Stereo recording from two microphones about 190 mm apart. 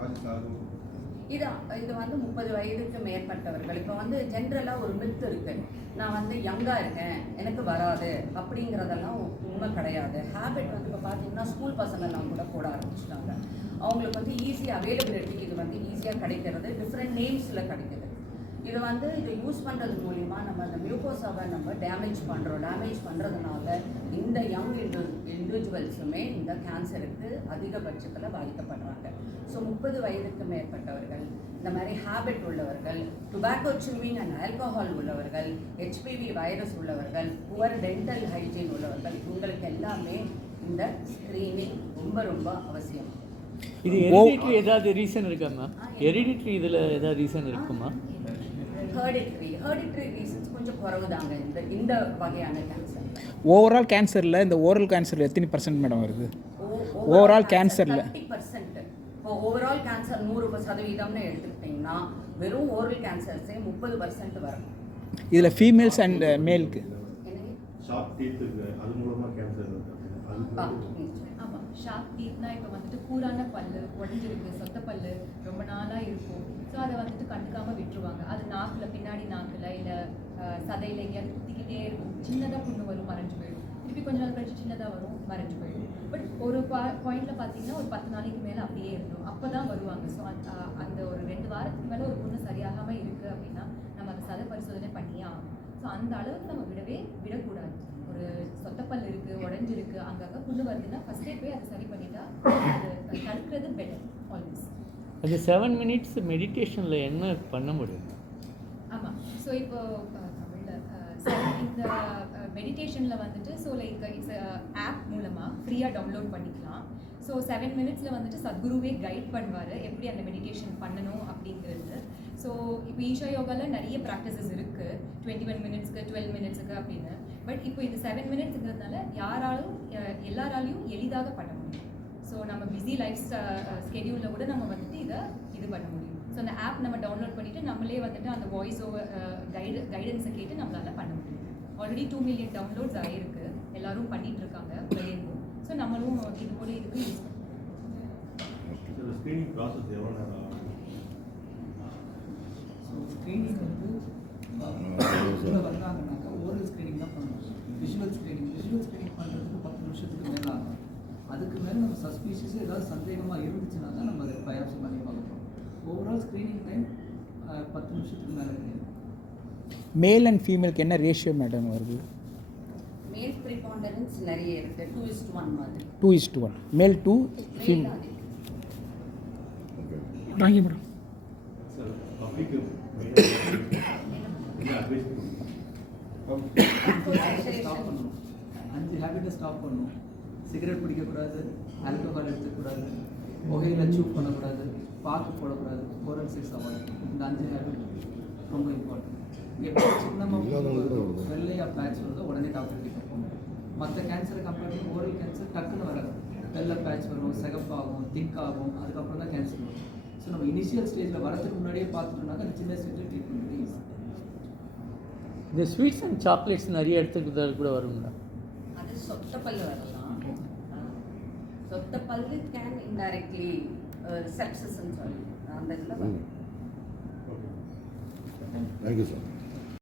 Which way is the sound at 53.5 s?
Centre (ahead or behind).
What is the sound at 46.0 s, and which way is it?
Speech, 30° right (ahead or behind).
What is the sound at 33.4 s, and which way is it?
A woman's voice, 15° right (ahead or behind).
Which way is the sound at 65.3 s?
Centre (ahead or behind).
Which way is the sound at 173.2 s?
20° right (ahead or behind).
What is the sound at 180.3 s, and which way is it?
A woman's voice, 60° left (ahead or behind).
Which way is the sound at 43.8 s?
30° right (ahead or behind).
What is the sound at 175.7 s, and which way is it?
Speech, 20° left (ahead or behind).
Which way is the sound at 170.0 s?
20° left (ahead or behind).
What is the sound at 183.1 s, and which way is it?
Cough, 45° right (ahead or behind).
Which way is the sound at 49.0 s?
15° right (ahead or behind).